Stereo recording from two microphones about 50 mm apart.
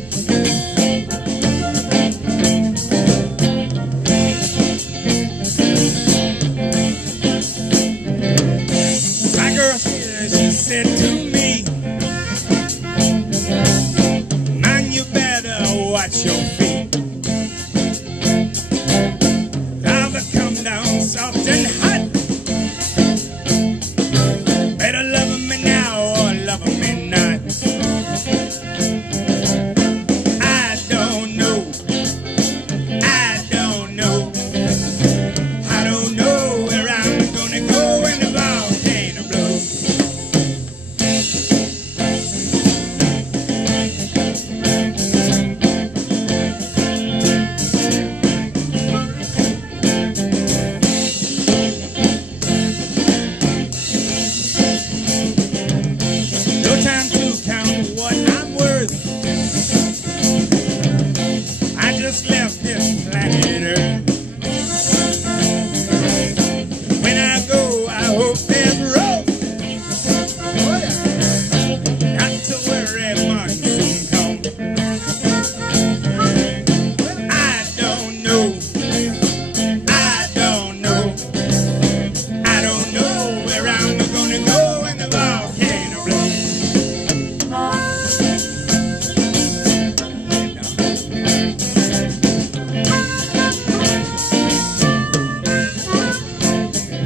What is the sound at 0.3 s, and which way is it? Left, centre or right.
Music, right.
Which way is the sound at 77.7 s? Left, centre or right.
Right.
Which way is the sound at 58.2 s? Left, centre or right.
Right.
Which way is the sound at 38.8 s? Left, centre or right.
Right.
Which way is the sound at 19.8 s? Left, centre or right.
Right.